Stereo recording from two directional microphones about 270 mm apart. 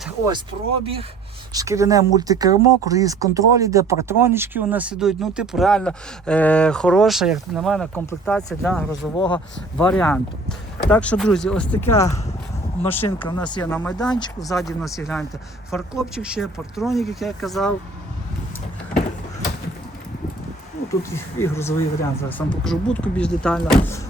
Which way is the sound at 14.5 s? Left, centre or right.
Centre.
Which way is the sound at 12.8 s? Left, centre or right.
Centre.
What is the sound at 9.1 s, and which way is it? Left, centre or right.
Speech, centre.